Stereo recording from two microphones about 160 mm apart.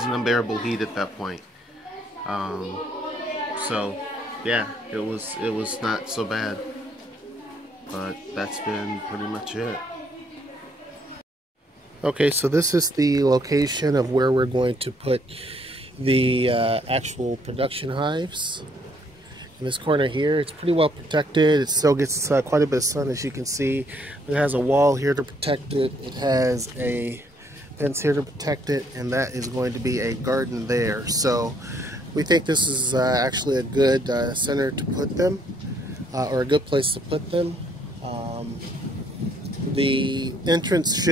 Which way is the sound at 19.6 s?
30° right (ahead or behind).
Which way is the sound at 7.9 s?
5° left (ahead or behind).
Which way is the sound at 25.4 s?
35° right (ahead or behind).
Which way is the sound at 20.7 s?
35° right (ahead or behind).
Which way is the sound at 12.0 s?
5° right (ahead or behind).